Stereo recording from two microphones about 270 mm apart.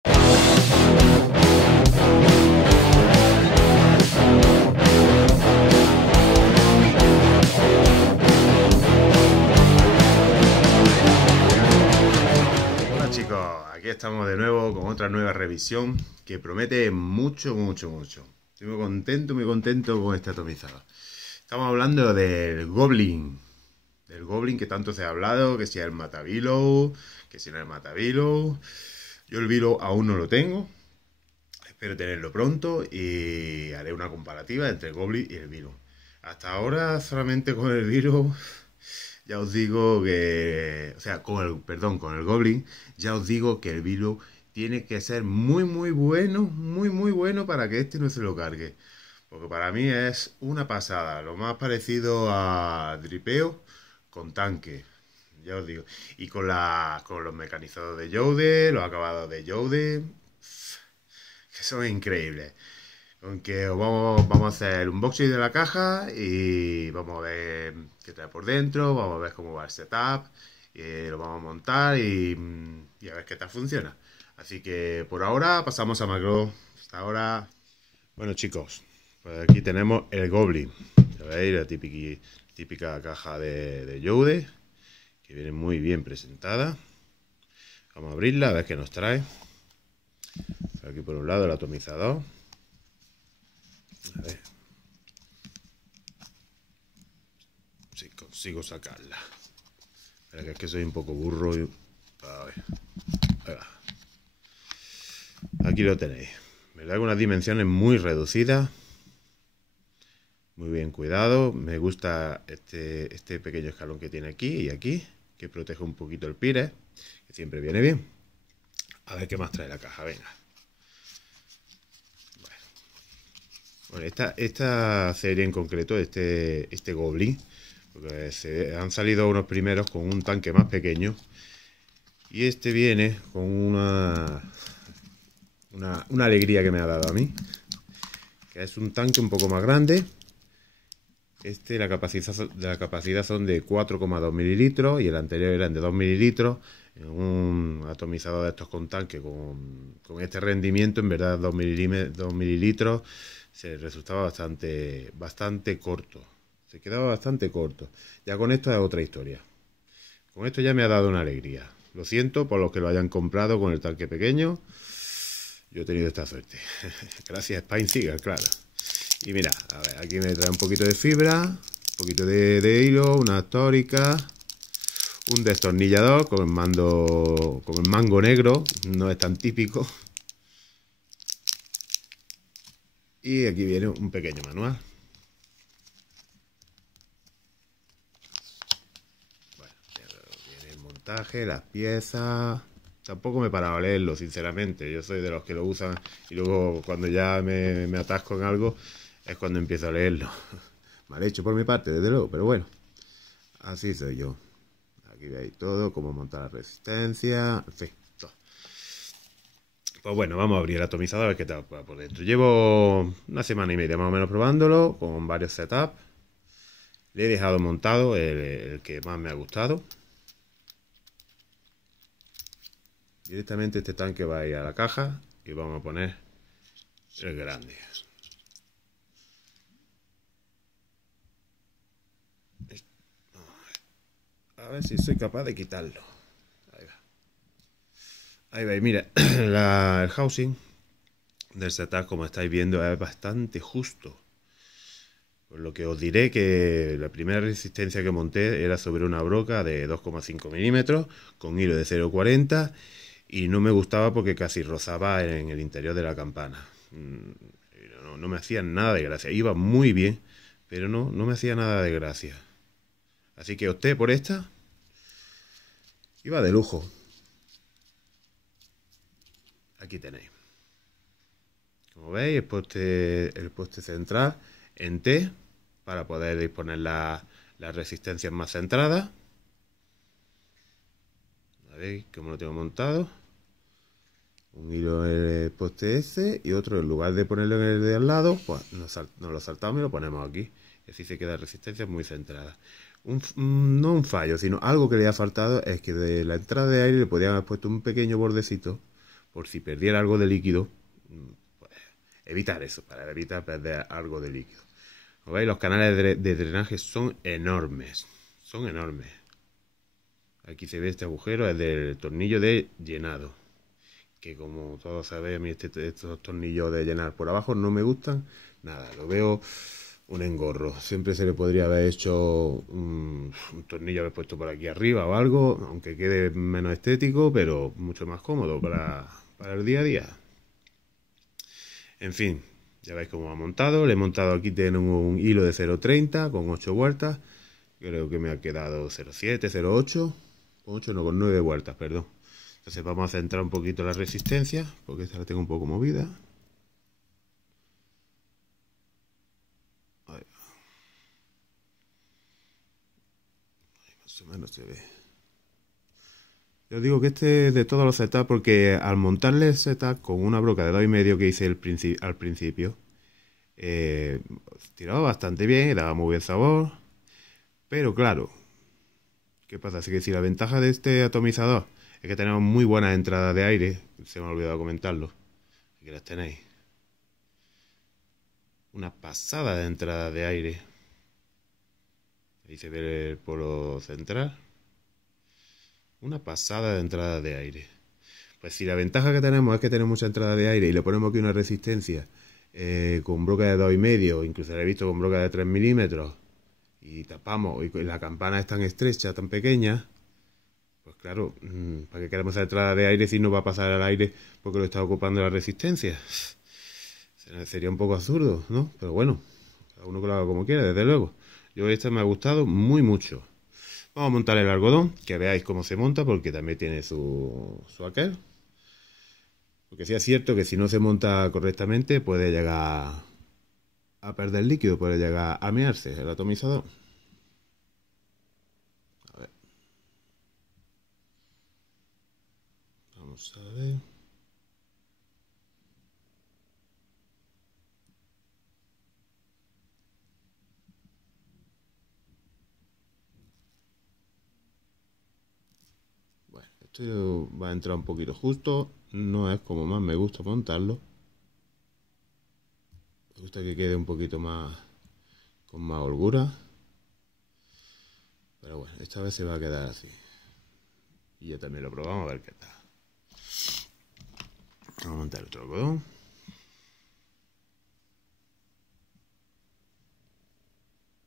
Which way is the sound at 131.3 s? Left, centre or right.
Centre.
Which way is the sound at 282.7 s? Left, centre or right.
Centre.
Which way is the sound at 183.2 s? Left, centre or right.
Centre.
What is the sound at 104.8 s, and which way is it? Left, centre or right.
Speech, centre.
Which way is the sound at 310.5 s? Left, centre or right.
Centre.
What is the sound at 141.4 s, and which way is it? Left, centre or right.
Speech, centre.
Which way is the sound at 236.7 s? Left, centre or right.
Centre.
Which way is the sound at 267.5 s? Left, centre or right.
Right.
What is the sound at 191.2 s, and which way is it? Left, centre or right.
Speech, centre.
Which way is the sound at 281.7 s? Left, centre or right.
Centre.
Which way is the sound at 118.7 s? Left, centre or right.
Centre.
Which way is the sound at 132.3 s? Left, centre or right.
Centre.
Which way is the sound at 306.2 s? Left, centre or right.
Centre.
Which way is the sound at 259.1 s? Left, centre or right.
Centre.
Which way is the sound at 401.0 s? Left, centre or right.
Centre.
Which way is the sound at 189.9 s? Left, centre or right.
Centre.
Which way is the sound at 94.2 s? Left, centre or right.
Centre.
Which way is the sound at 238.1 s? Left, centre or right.
Centre.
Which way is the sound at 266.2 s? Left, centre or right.
Centre.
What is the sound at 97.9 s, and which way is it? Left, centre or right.
Speech, centre.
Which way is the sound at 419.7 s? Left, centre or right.
Centre.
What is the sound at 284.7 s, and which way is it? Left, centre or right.
Speech, centre.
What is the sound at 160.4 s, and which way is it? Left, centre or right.
Speech, centre.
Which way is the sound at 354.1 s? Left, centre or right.
Centre.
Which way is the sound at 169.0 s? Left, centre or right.
Centre.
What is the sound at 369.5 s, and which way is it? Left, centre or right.
Speech, centre.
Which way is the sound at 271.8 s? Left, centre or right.
Centre.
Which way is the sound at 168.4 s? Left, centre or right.
Centre.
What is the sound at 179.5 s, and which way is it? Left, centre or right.
Computer keyboard, centre.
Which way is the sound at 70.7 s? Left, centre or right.
Centre.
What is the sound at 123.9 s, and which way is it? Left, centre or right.
Speech, centre.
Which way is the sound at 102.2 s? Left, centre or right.
Centre.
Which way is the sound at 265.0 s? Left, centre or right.
Centre.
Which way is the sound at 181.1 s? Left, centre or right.
Centre.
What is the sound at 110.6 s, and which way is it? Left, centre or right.
Speech, centre.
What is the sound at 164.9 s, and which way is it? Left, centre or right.
Speech, centre.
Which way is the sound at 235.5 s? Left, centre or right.
Centre.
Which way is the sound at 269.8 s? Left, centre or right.
Centre.